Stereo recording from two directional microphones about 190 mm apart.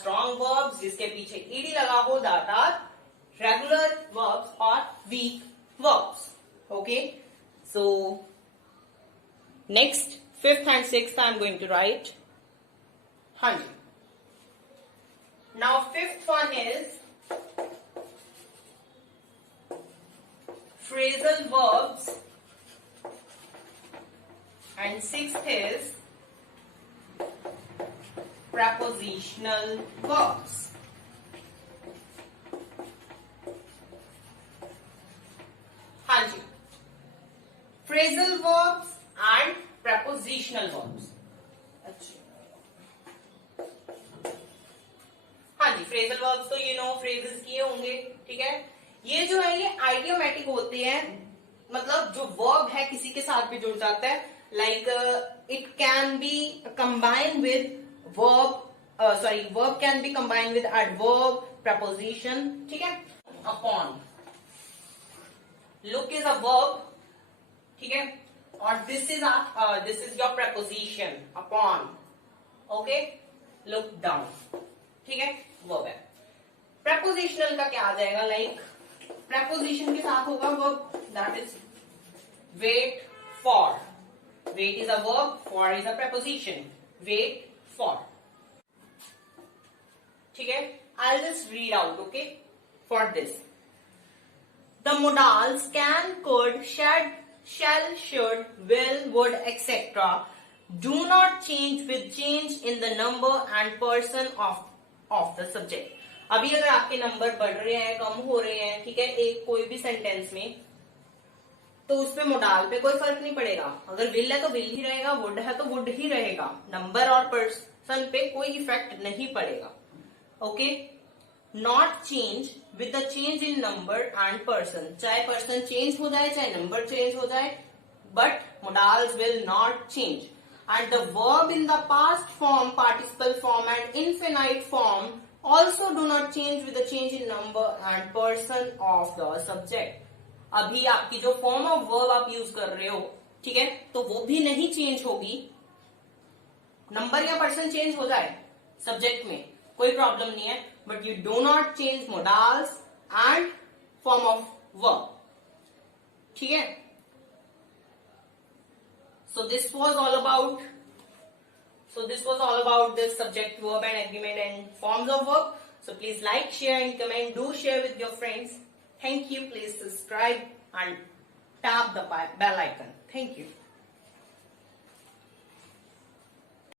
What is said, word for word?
Strong verbs जिसके पीछे ED लगा हो दैट आर रेगुलर वर्ब्स और week verbs. Okay, so next fifth and sixth I am going to right. हाँ जी, now fifth one is phrasal verbs and sixth is prepositional verbs. हाँ जी, phrasal verbs and prepositional verbs. हाँ जी, phrasal verbs तो you know phrases किए होंगे, ठीक है. ये जो है ये आइडियोमेटिक होते हैं, मतलब जो वर्ब है किसी के साथ भी जुड़ जाता है. Like it can be combine with verb, sorry verb can be combine with adverb, preposition, ठीक है. Upon, look is a verb, ठीक है, और this is this is your preposition upon. Okay, look down, ठीक है, वर्ब है. Prepositional का क्या आ जाएगा? लाइक preposition के साथ होगा verb, that is wait for. Wait is a verb, for is a preposition. Wait for. ठीक है, I'll just read out, okay, for this. The modals can, could, should, shall, should, will, would, et cetera do not change with change in the number and person of of the subject. अभी अगर आपके number बढ़ रहे हैं, कम हो रहे हैं, ठीक है, एक कोई भी सेंटेंस में, तो उसपे मोडाल पे कोई फर्क नहीं पड़ेगा. अगर विल है तो विल ही रहेगा, वुड है तो वुड ही रहेगा. नंबर और पर्सन पे कोई इफेक्ट नहीं पड़ेगा. Okay, not change with the change in number and person. चाहे पर्सन चेंज हो जाए, चाहे नंबर चेंज हो जाए, but modals will not change. And the verb in the past form, participle form and infinite form also do not change with the change in number and person of the subject. अभी आपकी जो form of verb आप use कर रहे हो, ठीक है, तो वो भी नहीं चेंज होगी. नंबर या पर्सन चेंज हो जाए सब्जेक्ट में कोई प्रॉब्लम नहीं है, but you do not change modals and form of verb. ठीक है, so this was all about So this was all about this subject, verb and agreement and forms of verb. So please like, share and comment. Do share with your friends. Thank you. Please subscribe and tap the bell icon. Thank you.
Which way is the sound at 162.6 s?
Centre (ahead or behind).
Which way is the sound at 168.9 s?
Centre (ahead or behind).